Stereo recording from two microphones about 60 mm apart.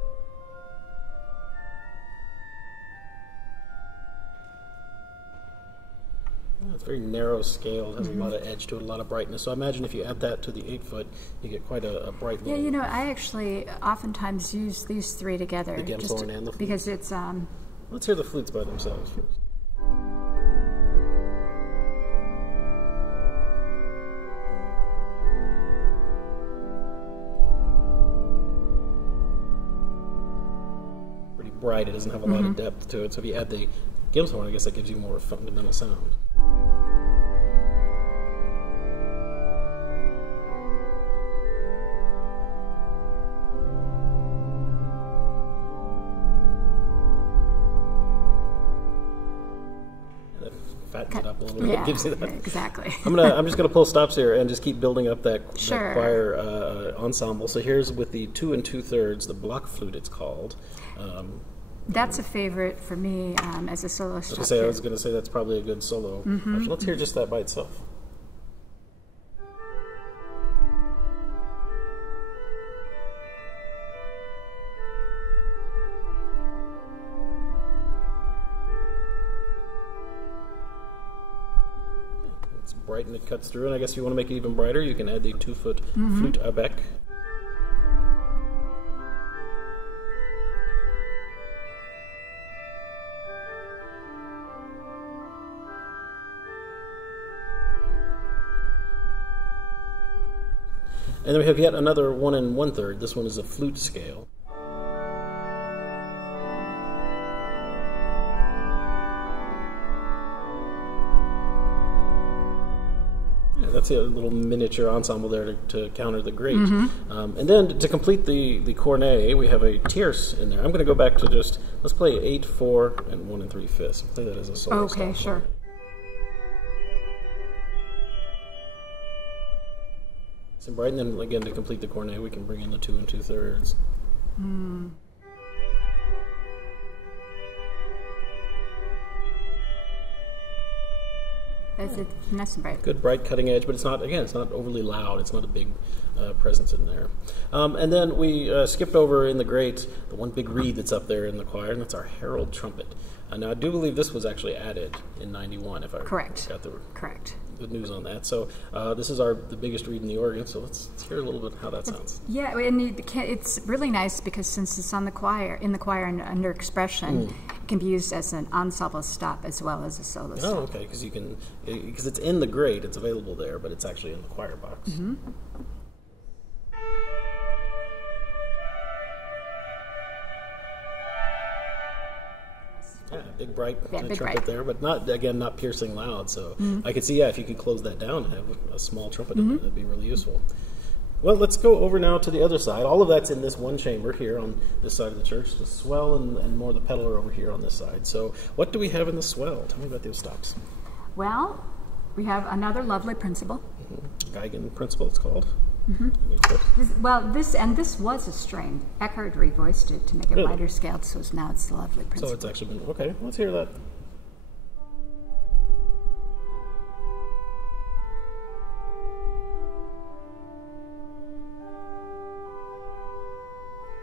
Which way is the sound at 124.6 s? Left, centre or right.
Left.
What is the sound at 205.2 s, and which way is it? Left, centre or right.
Speech, centre.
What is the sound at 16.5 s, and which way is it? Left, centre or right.
A woman's voice, left.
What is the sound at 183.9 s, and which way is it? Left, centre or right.
Speech, left.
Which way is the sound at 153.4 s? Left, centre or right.
Right.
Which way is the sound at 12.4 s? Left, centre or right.
Left.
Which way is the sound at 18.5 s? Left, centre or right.
Right.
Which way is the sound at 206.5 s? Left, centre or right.
Right.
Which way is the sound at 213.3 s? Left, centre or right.
Right.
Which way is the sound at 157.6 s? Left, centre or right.
Right.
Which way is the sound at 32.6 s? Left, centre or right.
Right.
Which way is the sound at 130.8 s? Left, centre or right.
Right.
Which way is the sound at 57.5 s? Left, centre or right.
Right.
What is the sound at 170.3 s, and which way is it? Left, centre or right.
Speech, right.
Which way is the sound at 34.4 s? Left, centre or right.
Right.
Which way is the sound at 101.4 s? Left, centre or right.
Right.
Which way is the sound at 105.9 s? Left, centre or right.
Left.